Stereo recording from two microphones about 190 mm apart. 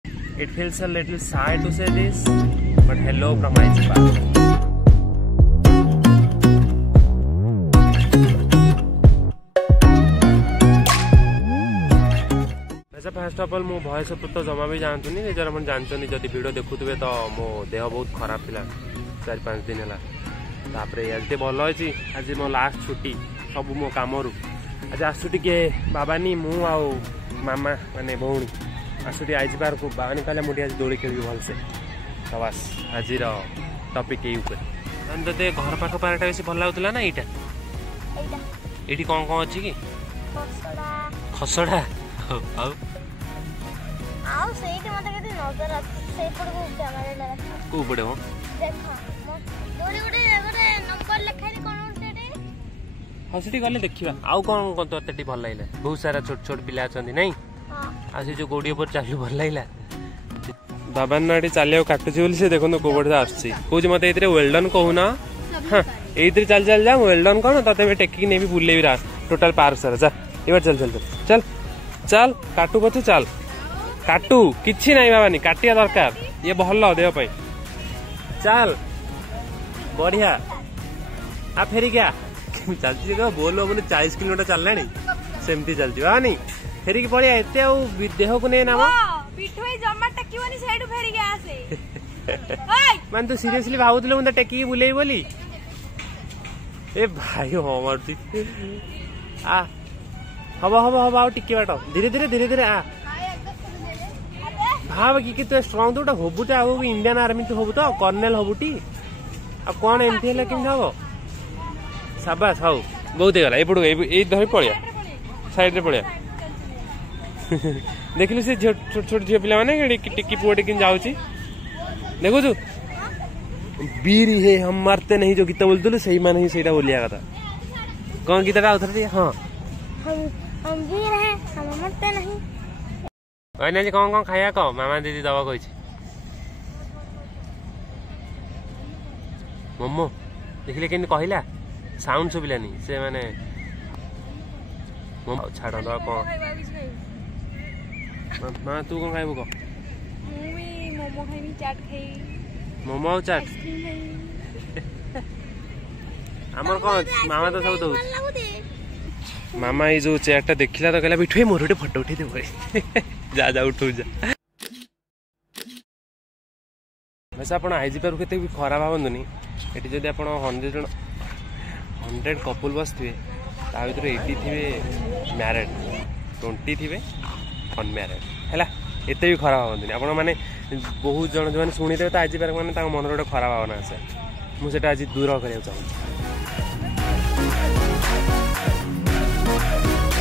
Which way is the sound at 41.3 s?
5° right (ahead or behind).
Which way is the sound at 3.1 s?
15° left (ahead or behind).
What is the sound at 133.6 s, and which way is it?
Speech, centre (ahead or behind).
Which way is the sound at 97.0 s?
15° right (ahead or behind).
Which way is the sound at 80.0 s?
15° right (ahead or behind).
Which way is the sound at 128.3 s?
Centre (ahead or behind).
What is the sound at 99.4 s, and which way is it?
Speech, 15° right (ahead or behind).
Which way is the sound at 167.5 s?
5° left (ahead or behind).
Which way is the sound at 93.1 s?
15° right (ahead or behind).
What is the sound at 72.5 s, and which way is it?
Speech, 15° right (ahead or behind).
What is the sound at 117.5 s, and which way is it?
Speech, 10° left (ahead or behind).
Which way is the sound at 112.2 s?
10° right (ahead or behind).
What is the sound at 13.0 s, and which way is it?
A man's voice, 5° left (ahead or behind).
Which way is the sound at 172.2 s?
5° left (ahead or behind).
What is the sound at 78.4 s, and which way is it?
Speech, 15° right (ahead or behind).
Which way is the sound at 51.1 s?
65° right (ahead or behind).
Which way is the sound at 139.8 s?
5° right (ahead or behind).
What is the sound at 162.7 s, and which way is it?
Speech, 5° left (ahead or behind).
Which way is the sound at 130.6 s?
15° left (ahead or behind).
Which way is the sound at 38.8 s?
Centre (ahead or behind).